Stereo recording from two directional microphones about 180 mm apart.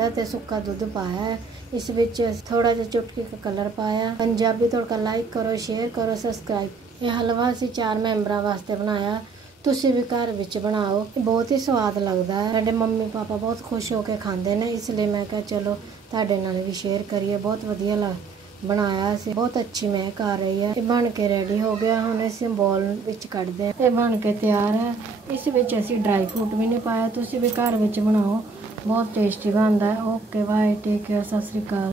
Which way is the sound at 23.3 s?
15° right (ahead or behind).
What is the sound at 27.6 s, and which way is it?
Speech, 10° right (ahead or behind).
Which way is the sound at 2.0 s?
25° right (ahead or behind).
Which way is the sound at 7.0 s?
25° right (ahead or behind).